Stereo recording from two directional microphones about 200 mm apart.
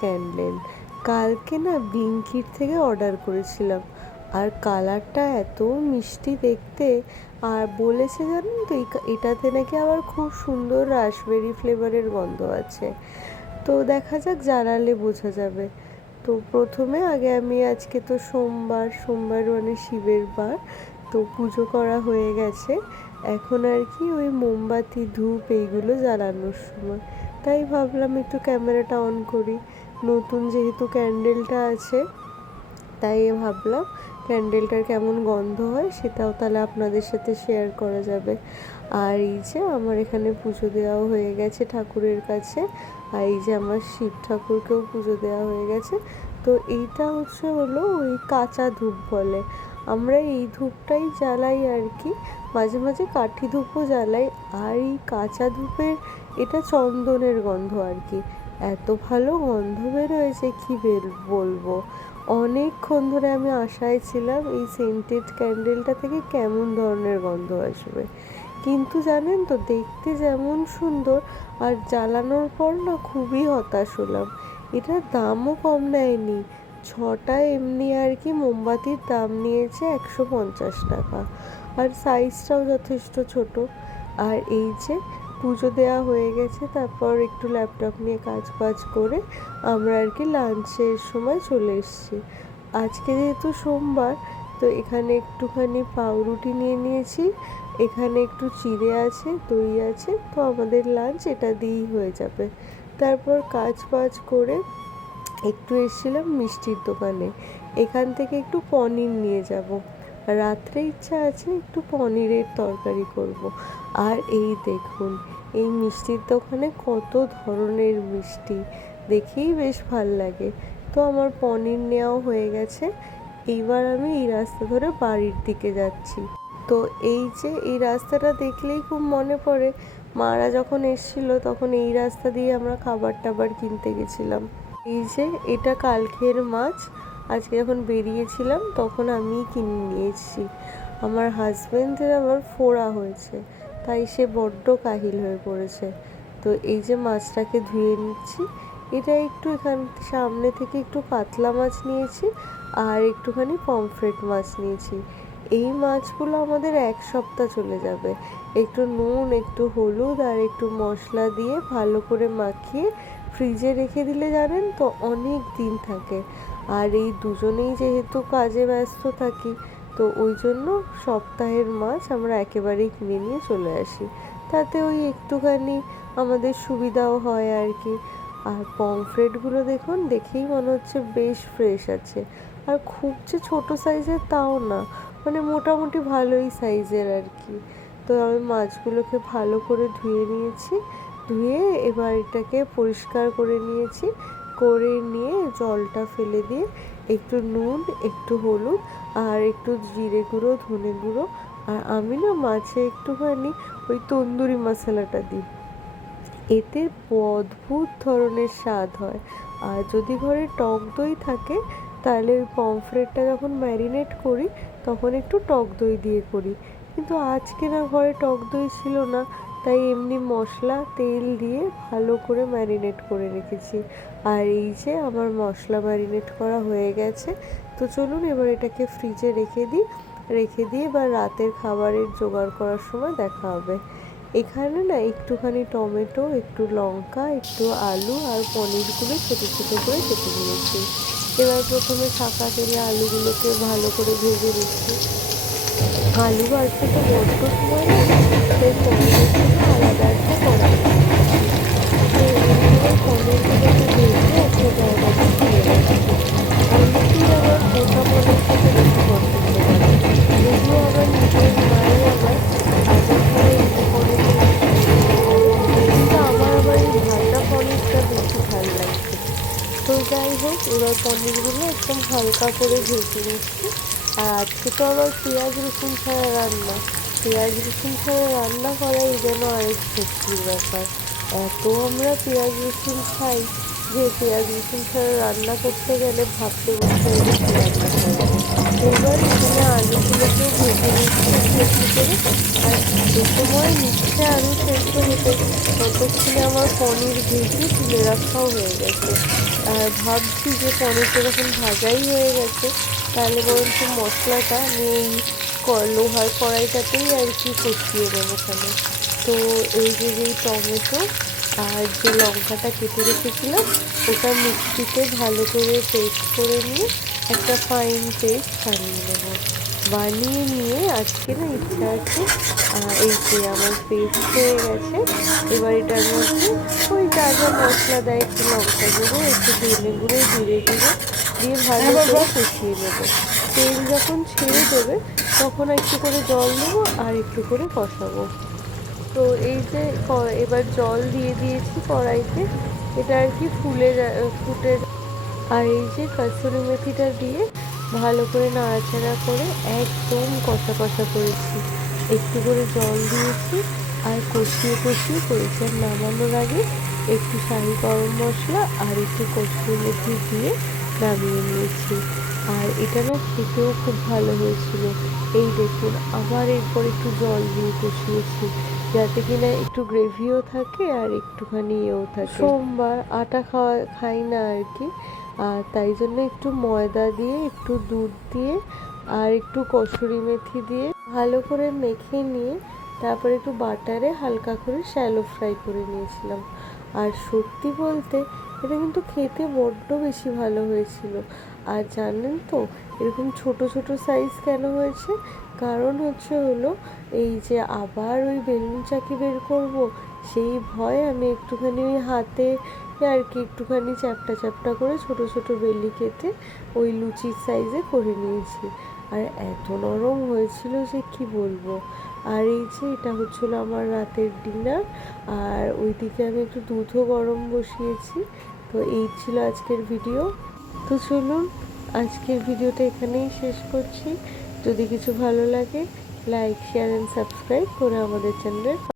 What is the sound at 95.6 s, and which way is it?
Speech, 15° left (ahead or behind).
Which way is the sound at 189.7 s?
Centre (ahead or behind).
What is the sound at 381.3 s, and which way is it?
A woman's voice, 5° left (ahead or behind).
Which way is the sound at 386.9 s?
5° left (ahead or behind).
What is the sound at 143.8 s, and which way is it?
Speech, 15° left (ahead or behind).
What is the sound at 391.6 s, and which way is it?
A woman's voice, 5° left (ahead or behind).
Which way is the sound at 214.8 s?
10° left (ahead or behind).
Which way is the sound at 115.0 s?
Centre (ahead or behind).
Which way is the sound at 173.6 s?
10° left (ahead or behind).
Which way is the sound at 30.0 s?
Centre (ahead or behind).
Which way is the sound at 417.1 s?
5° left (ahead or behind).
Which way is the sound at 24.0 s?
15° left (ahead or behind).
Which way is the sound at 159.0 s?
Centre (ahead or behind).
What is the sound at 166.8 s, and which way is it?
Speech, 10° left (ahead or behind).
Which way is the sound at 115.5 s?
10° left (ahead or behind).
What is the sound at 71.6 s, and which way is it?
Speech, 15° left (ahead or behind).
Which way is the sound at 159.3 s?
10° left (ahead or behind).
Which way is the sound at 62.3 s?
10° left (ahead or behind).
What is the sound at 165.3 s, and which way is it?
Speech, 15° left (ahead or behind).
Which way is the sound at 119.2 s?
15° left (ahead or behind).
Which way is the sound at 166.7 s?
15° left (ahead or behind).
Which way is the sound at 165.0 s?
Centre (ahead or behind).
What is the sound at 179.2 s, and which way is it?
Speech, 10° left (ahead or behind).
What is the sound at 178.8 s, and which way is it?
Speech, centre (ahead or behind).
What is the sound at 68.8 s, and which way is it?
Speech, 15° left (ahead or behind).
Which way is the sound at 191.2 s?
10° left (ahead or behind).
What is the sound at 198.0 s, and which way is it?
Speech, 10° left (ahead or behind).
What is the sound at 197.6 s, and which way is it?
Speech, centre (ahead or behind).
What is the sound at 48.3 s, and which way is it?
Speech, 15° left (ahead or behind).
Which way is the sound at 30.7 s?
15° left (ahead or behind).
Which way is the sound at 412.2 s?
5° left (ahead or behind).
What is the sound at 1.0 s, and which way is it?
Speech, 15° left (ahead or behind).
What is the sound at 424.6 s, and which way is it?
Speech, 5° left (ahead or behind).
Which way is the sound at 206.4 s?
10° left (ahead or behind).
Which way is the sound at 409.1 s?
10° left (ahead or behind).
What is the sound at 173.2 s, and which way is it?
Speech, centre (ahead or behind).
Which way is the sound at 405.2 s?
5° left (ahead or behind).